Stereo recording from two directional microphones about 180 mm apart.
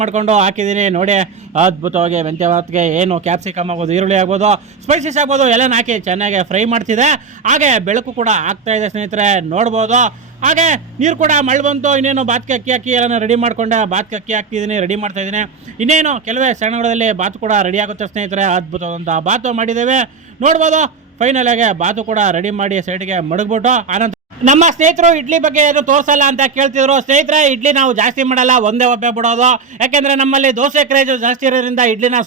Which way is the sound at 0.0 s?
40° right (ahead or behind).